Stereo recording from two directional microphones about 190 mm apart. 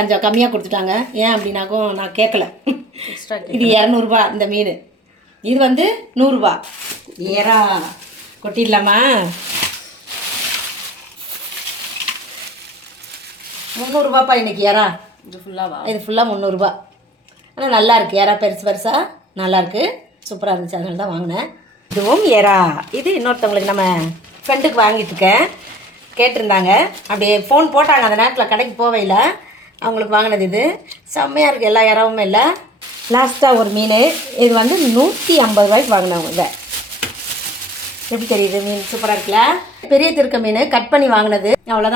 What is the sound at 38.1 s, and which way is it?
Speech, 25° left (ahead or behind).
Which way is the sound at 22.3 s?
15° right (ahead or behind).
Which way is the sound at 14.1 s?
20° right (ahead or behind).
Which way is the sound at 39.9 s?
10° right (ahead or behind).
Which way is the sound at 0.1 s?
40° right (ahead or behind).